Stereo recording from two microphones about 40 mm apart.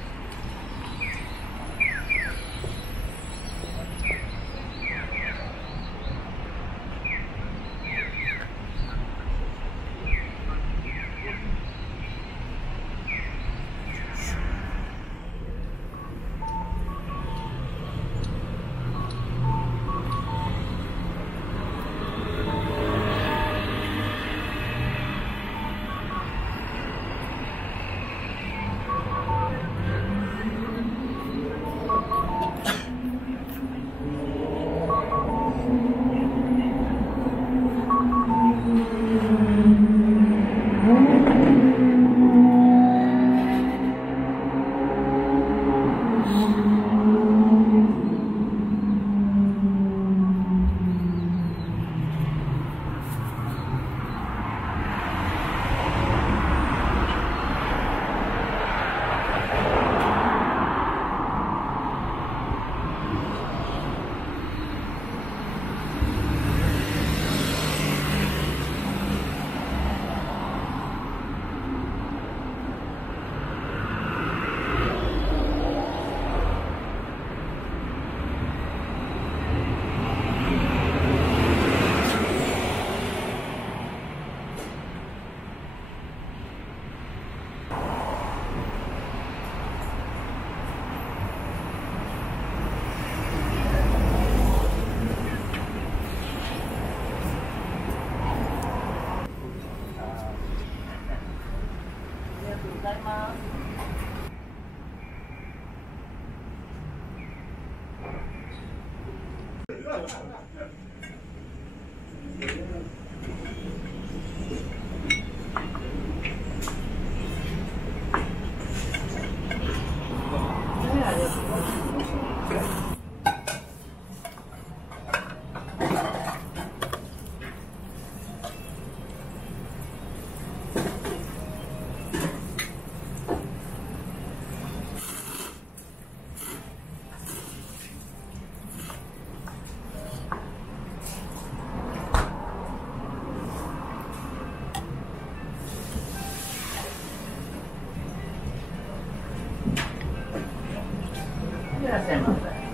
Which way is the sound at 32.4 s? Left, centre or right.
Centre.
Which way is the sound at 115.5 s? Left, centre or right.
Left.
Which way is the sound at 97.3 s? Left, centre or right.
Centre.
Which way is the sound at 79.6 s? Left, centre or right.
Left.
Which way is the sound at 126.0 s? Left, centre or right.
Left.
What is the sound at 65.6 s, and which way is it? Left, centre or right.
Vehicle, left.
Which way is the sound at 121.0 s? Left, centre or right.
Centre.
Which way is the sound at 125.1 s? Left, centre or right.
Left.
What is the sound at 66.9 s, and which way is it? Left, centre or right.
Vehicle, centre.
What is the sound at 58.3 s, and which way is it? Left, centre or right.
Vehicle, left.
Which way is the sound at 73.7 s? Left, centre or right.
Left.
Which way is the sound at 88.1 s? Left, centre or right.
Left.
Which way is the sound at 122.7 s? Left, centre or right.
Left.